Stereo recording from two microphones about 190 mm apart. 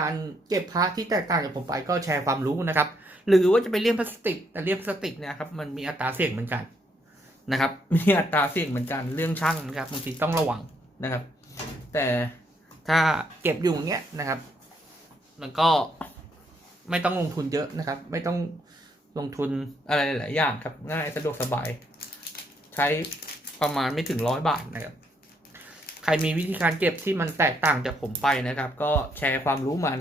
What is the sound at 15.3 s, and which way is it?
Speech, centre (ahead or behind).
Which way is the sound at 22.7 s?
10° left (ahead or behind).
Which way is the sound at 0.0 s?
20° right (ahead or behind).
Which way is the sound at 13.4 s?
15° right (ahead or behind).